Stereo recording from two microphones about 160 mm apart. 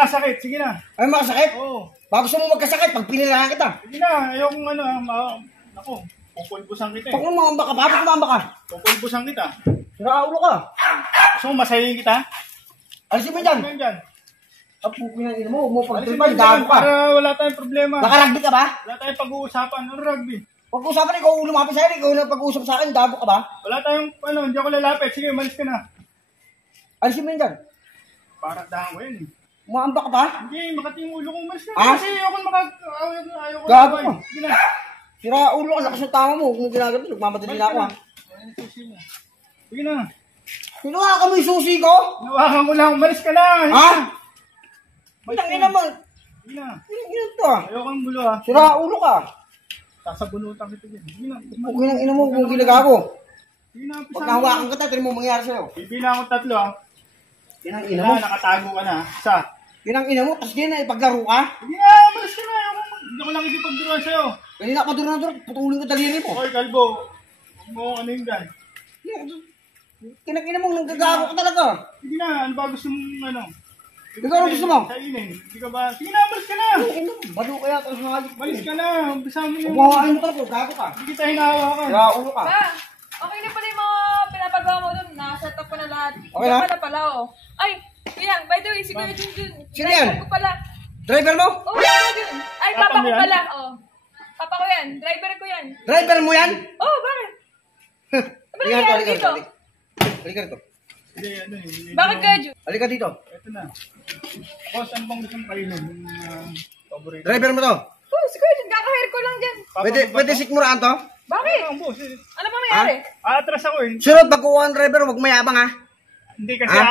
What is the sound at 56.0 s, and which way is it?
A man's voice, 5° right (ahead or behind).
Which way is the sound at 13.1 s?
10° right (ahead or behind).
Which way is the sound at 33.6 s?
10° right (ahead or behind).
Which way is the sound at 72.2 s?
10° left (ahead or behind).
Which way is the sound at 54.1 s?
15° right (ahead or behind).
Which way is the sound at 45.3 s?
15° right (ahead or behind).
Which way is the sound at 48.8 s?
15° right (ahead or behind).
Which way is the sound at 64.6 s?
10° right (ahead or behind).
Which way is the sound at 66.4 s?
10° left (ahead or behind).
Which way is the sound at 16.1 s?
15° right (ahead or behind).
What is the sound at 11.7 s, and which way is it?
Speech, 10° left (ahead or behind).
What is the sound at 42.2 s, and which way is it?
Speech, 5° left (ahead or behind).